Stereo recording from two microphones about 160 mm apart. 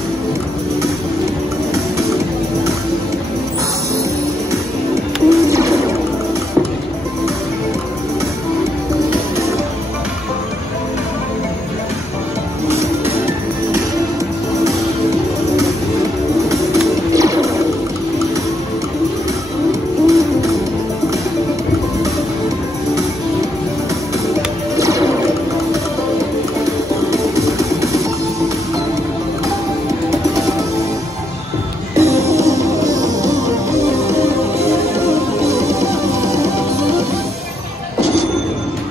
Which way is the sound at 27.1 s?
20° right (ahead or behind).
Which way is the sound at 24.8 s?
20° right (ahead or behind).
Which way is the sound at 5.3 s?
20° right (ahead or behind).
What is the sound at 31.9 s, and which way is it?
Music, 20° right (ahead or behind).